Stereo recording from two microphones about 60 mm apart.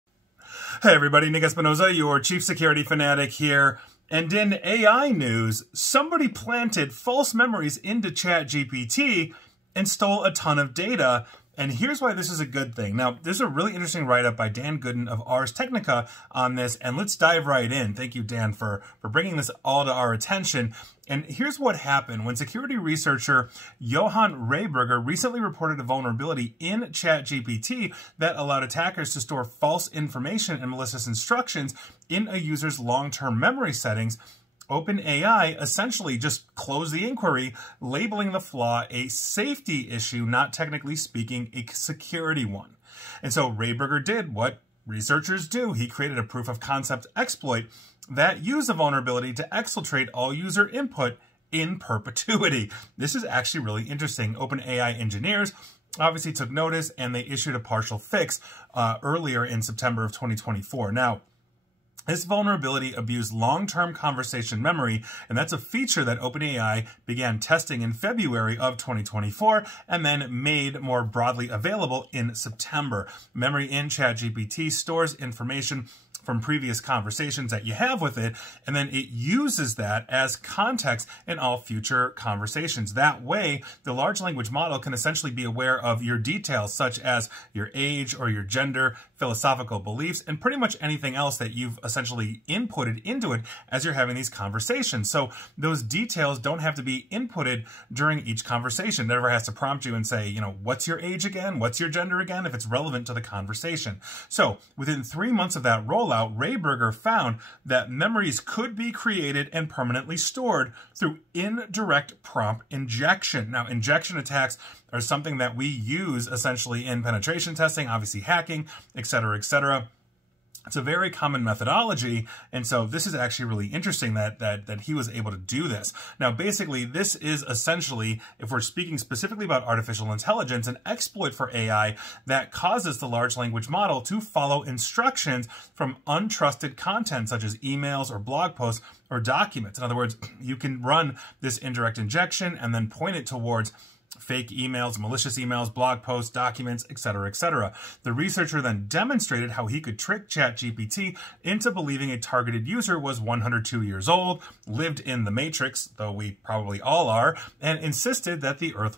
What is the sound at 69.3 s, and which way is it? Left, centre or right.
Speech, right.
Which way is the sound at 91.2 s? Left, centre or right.
Right.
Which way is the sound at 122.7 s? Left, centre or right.
Right.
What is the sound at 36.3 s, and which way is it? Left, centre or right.
Speech, right.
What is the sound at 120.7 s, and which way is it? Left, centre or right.
Speech, right.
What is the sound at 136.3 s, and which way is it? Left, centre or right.
Speech, right.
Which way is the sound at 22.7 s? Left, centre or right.
Right.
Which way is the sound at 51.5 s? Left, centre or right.
Right.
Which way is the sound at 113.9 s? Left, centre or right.
Right.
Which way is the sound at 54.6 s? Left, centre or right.
Right.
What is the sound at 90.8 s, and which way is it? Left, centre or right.
Speech, right.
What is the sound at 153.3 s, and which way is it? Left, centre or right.
Speech, right.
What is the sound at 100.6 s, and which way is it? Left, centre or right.
Speech, right.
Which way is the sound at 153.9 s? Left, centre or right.
Right.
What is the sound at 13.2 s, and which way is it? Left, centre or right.
Speech, right.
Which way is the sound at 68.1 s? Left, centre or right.
Right.